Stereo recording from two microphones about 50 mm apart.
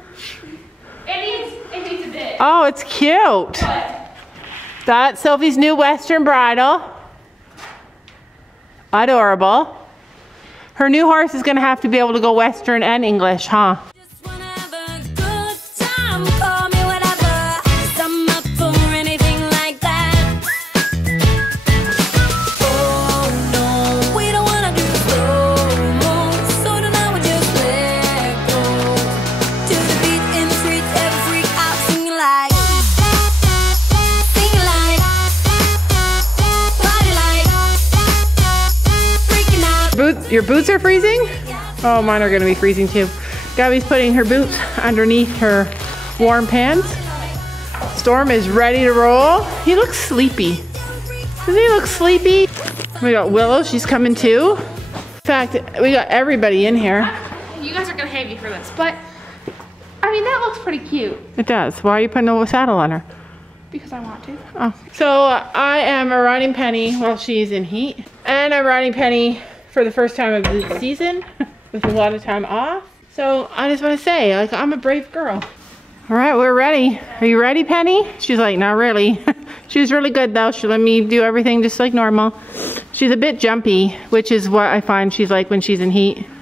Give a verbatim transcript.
It needs, it needs a bit. Oh, it's cute. What? That's Sophie's new Western bridle. Adorable. Her new horse is going to have to be able to go Western and English, huh? Just wanna have a good time, call me whatever. I'm up for anything like that. Oh no, we don't want to do slow mo. So tonight we just let go. To the beat in the streets, every freak out singing like, singing like, party like, freaking out. Boots, your boots are freezing? Oh, mine are gonna be freezing too. Gabby's putting her boots underneath her warm pants. Storm is ready to roll. He looks sleepy. Doesn't he look sleepy? We got Willow, she's coming too. In fact, we got everybody in here. You guys are gonna hate me for this, but I mean, that looks pretty cute. It does. Why are you putting a saddle on her? Because I want to. Oh. So uh, I am riding Penny while she's in heat. And I'm riding Penny for the first time of the season with a lot of time off. So I just want to say, like, I'm a brave girl. All right, we're ready. Are you ready, Penny? She's like, not really. She was really good though. She let me do everything just like normal. She's a bit jumpy, which is what I find she's like when she's in heat.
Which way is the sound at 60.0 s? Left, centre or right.
Centre.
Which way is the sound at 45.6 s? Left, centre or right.
Left.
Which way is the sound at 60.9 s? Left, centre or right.
Right.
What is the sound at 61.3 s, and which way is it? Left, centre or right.
Speech, left.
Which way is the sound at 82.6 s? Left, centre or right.
Left.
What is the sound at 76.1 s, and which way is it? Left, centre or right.
A woman's voice, centre.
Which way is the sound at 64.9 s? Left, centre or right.
Centre.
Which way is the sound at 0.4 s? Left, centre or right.
Left.